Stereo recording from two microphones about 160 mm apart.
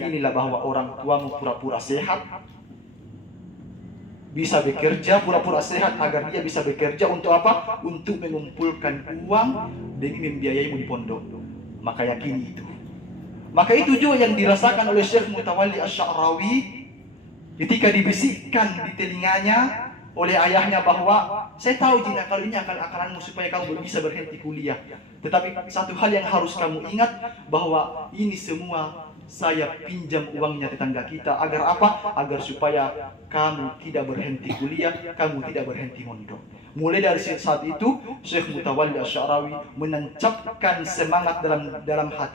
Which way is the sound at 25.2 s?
35° left (ahead or behind).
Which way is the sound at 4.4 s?
35° left (ahead or behind).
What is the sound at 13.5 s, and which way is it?
A man's voice, 40° left (ahead or behind).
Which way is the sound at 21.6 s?
35° left (ahead or behind).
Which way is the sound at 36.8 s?
40° left (ahead or behind).